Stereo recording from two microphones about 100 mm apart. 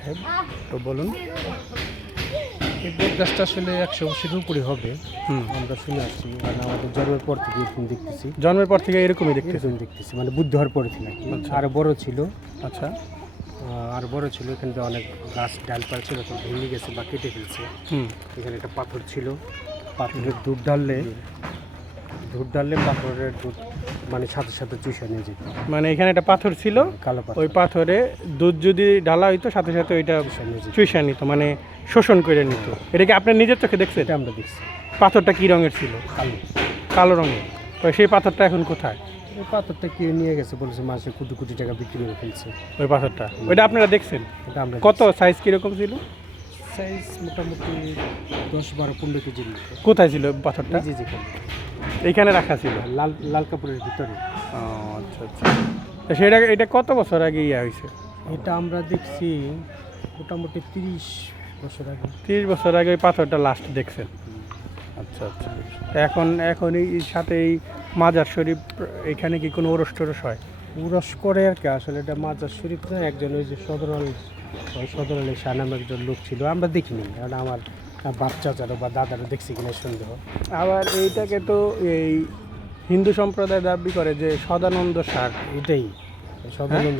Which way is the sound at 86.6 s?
50° left (ahead or behind).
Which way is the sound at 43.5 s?
30° left (ahead or behind).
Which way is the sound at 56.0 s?
35° left (ahead or behind).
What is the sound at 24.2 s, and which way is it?
Speech, 35° left (ahead or behind).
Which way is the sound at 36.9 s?
20° left (ahead or behind).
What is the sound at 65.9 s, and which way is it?
A man's voice, 20° left (ahead or behind).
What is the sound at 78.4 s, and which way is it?
Speech, 45° left (ahead or behind).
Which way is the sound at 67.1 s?
15° left (ahead or behind).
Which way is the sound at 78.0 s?
70° left (ahead or behind).